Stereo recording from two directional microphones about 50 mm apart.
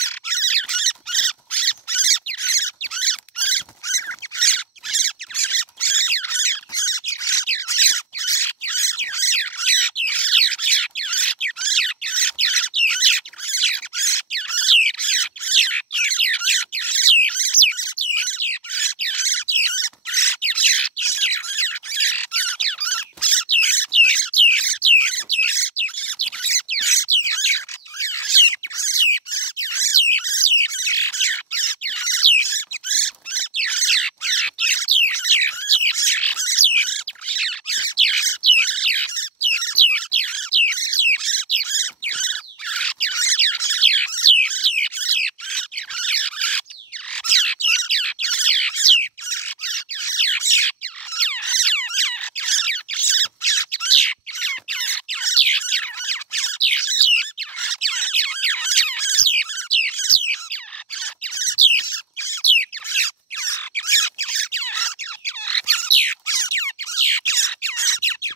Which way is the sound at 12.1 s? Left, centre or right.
Left.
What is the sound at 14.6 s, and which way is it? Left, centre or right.
Alarm, centre.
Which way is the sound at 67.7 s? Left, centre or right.
Left.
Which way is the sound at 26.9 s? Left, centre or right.
Left.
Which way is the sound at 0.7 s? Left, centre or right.
Centre.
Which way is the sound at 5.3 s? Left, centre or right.
Left.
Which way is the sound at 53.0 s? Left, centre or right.
Left.